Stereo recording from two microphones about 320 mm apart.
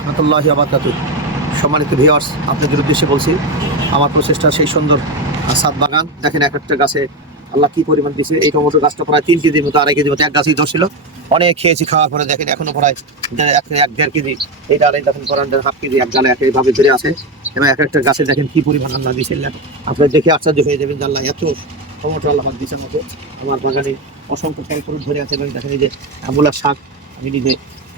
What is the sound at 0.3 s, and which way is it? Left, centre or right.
Speech, centre.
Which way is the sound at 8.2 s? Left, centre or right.
Centre.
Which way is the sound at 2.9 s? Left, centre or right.
Centre.